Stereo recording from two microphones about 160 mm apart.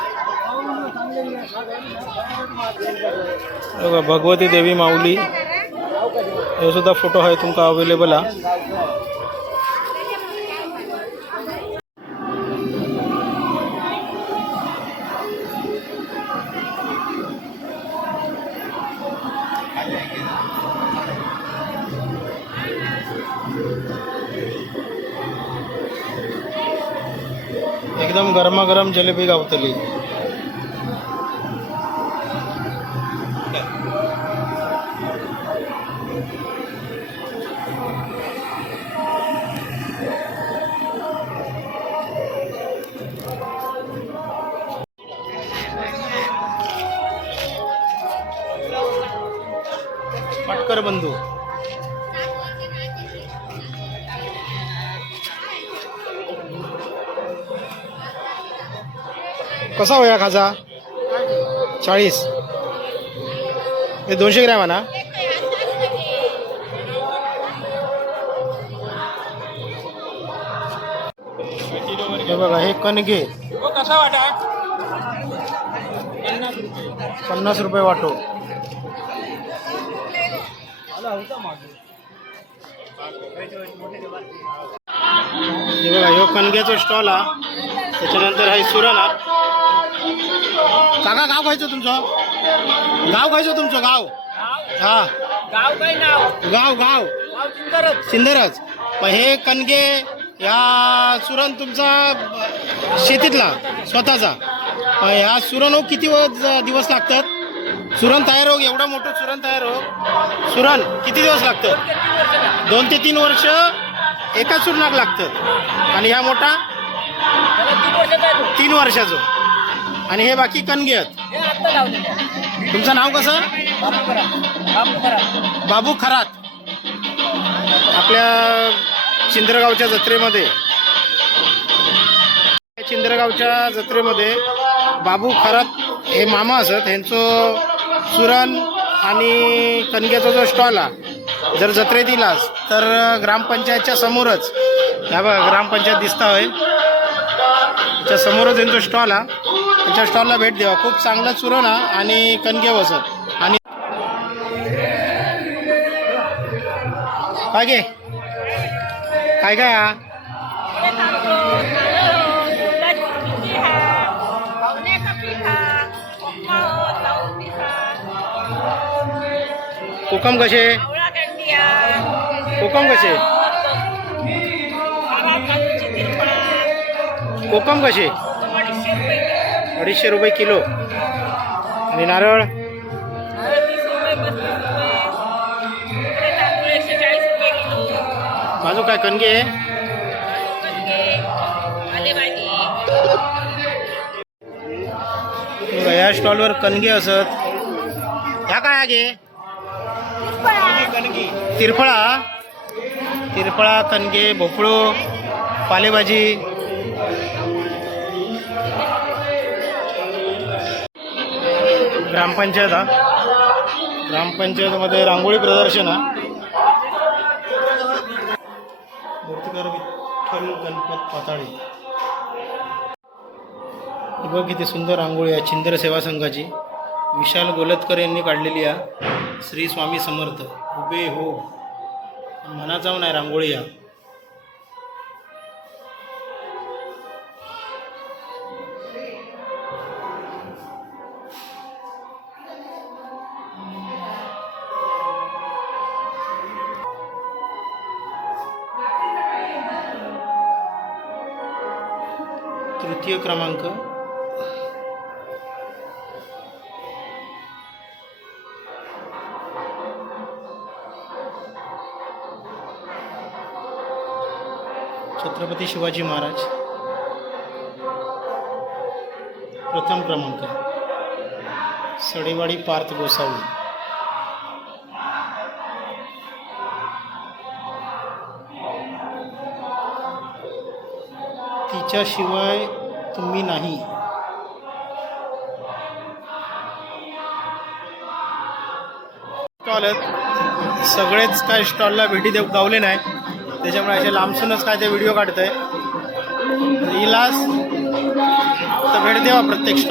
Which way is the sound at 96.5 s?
80° left.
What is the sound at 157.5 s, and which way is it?
A man's voice, 20° left (ahead or behind).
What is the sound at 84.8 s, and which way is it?
Music, 55° left (ahead or behind).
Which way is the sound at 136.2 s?
25° left (ahead or behind).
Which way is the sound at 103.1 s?
65° left (ahead or behind).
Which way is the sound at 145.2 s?
10° right (ahead or behind).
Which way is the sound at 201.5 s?
15° left (ahead or behind).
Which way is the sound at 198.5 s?
15° left (ahead or behind).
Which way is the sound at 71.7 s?
40° left (ahead or behind).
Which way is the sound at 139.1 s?
20° left (ahead or behind).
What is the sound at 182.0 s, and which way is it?
Speech, 15° left (ahead or behind).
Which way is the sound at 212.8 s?
75° left (ahead or behind).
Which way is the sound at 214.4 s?
15° left (ahead or behind).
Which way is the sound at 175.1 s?
40° left (ahead or behind).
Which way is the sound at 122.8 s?
35° left (ahead or behind).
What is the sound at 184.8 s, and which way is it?
Mantra, 15° left (ahead or behind).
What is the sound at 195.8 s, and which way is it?
A man's voice, 15° left (ahead or behind).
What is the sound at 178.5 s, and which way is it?
Music, 85° left.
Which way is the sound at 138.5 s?
55° left (ahead or behind).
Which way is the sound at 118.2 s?
35° left (ahead or behind).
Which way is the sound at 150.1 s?
25° left (ahead or behind).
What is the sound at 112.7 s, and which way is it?
Music, 55° left (ahead or behind).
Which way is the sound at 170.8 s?
80° left.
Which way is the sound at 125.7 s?
35° left (ahead or behind).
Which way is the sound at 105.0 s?
55° left (ahead or behind).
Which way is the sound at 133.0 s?
20° left (ahead or behind).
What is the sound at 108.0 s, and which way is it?
Music, 70° left (ahead or behind).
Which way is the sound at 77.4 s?
10° left (ahead or behind).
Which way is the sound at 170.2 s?
10° left (ahead or behind).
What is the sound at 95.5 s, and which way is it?
Speech, 40° left (ahead or behind).